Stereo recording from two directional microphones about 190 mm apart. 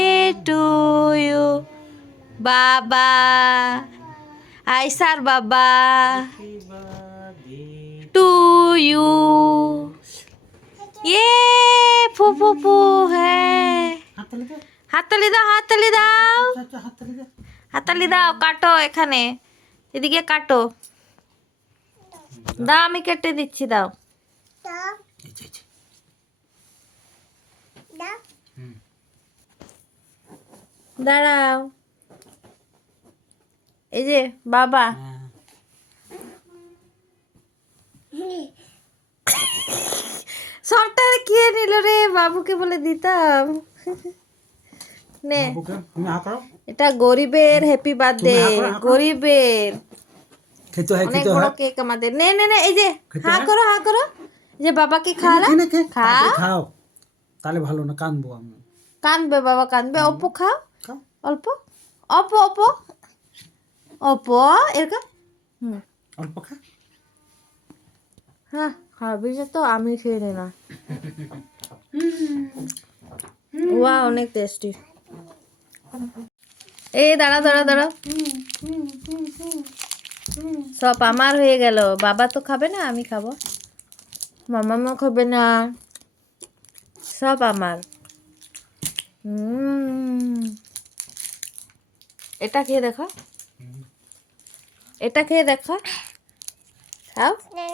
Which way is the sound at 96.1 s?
15° right (ahead or behind).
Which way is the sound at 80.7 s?
10° left (ahead or behind).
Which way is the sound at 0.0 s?
Centre (ahead or behind).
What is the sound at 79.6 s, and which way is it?
Crumpling, centre (ahead or behind).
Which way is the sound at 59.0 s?
20° left (ahead or behind).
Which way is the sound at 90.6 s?
65° right (ahead or behind).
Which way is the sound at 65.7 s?
5° right (ahead or behind).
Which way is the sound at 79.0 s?
10° right (ahead or behind).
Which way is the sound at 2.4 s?
Centre (ahead or behind).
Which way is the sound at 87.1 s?
10° left (ahead or behind).